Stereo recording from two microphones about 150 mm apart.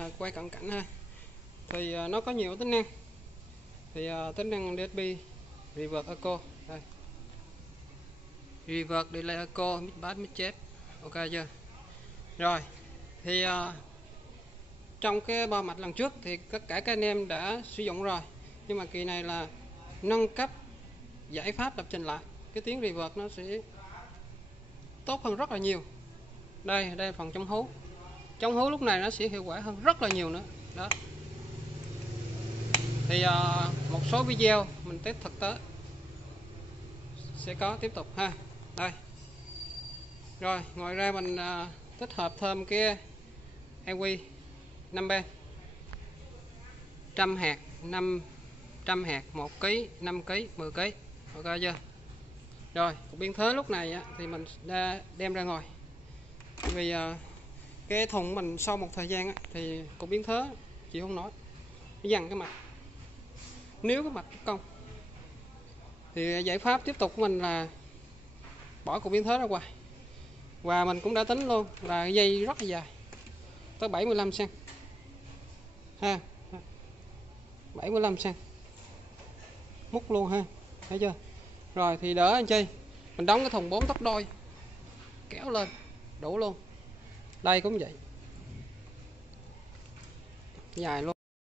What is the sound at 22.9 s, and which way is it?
Speech, 10° left (ahead or behind).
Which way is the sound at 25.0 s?
10° left (ahead or behind).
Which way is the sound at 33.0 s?
Centre (ahead or behind).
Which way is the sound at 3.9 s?
10° left (ahead or behind).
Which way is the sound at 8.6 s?
5° left (ahead or behind).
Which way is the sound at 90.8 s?
Centre (ahead or behind).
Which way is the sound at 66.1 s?
15° left (ahead or behind).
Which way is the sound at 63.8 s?
10° left (ahead or behind).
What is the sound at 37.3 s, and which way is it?
Speech, 10° left (ahead or behind).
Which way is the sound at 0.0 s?
5° left (ahead or behind).